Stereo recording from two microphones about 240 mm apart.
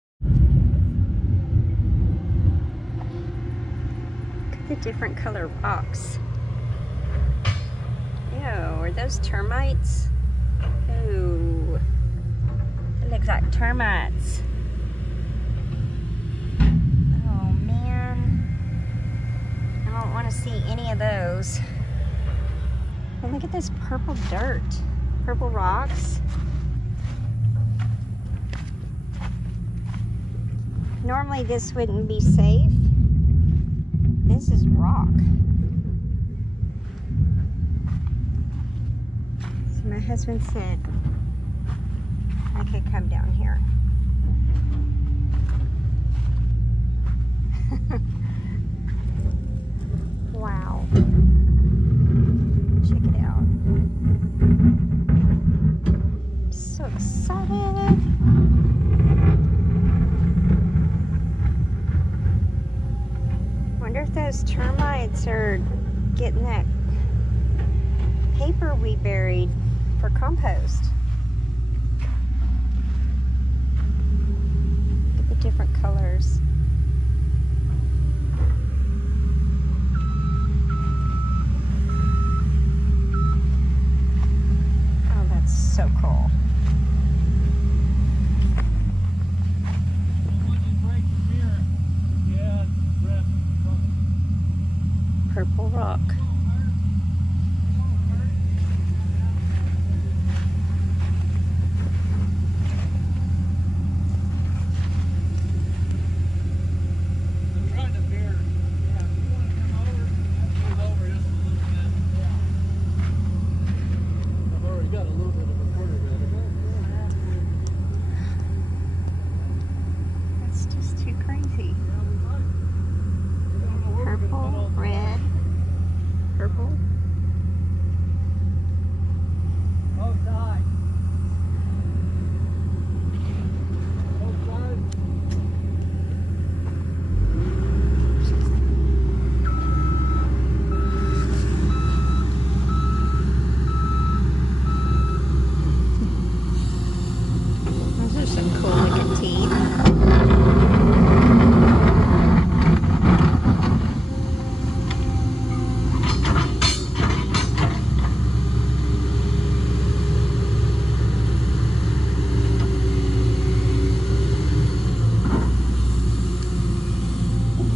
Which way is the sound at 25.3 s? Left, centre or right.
Centre.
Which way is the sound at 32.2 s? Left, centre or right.
Centre.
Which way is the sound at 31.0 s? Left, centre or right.
Centre.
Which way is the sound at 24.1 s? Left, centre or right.
Centre.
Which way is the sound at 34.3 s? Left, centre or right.
Centre.